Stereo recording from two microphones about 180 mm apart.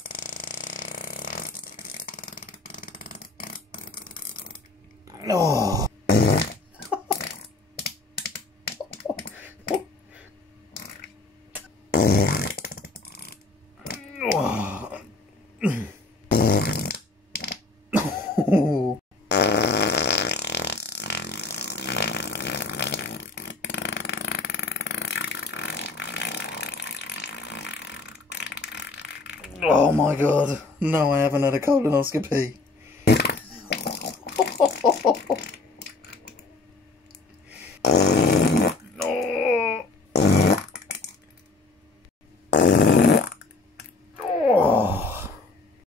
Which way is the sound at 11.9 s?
55° left (ahead or behind).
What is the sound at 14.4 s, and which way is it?
Wail, 5° right (ahead or behind).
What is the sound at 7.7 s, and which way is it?
Computer keyboard, 65° left (ahead or behind).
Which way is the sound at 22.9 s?
65° left (ahead or behind).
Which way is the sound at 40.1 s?
70° left (ahead or behind).